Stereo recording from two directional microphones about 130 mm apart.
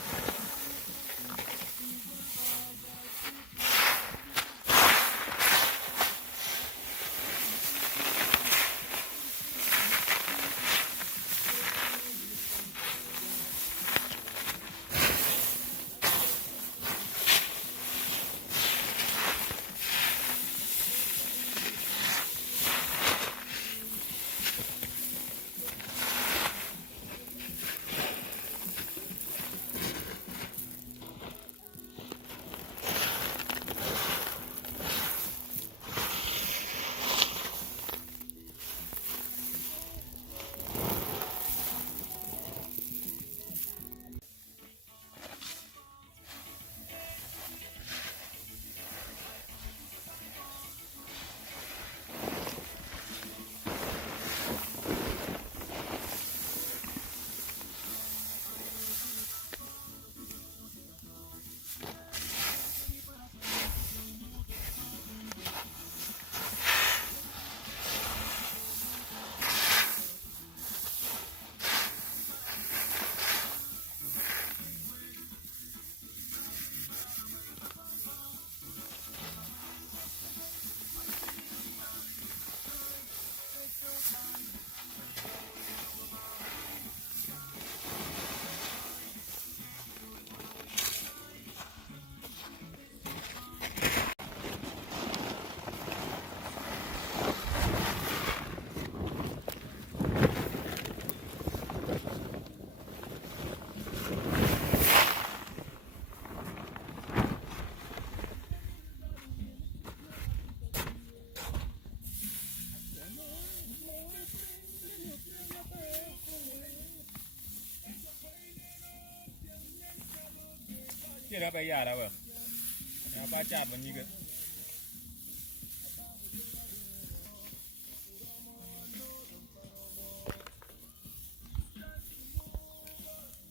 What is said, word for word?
Chưa đã bây giờ đâu rồi, nó ba chặt vẫn như cái.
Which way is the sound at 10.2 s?
5° right (ahead or behind).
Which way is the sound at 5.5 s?
30° right (ahead or behind).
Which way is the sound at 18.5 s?
25° left (ahead or behind).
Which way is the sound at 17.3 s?
55° left (ahead or behind).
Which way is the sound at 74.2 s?
15° right (ahead or behind).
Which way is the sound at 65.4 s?
15° right (ahead or behind).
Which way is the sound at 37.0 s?
45° right (ahead or behind).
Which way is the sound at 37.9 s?
40° right (ahead or behind).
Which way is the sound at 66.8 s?
15° left (ahead or behind).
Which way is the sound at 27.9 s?
75° left (ahead or behind).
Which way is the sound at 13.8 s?
25° left (ahead or behind).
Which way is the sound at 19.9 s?
90° left.